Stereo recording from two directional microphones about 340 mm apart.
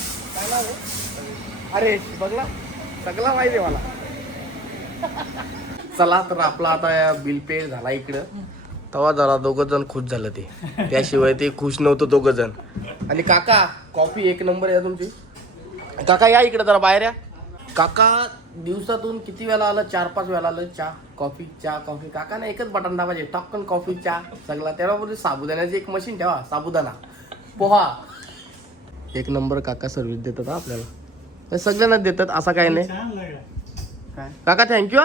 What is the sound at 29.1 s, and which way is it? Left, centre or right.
Speech, centre.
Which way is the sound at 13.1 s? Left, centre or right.
Right.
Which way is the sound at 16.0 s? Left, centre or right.
Centre.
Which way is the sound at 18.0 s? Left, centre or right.
Right.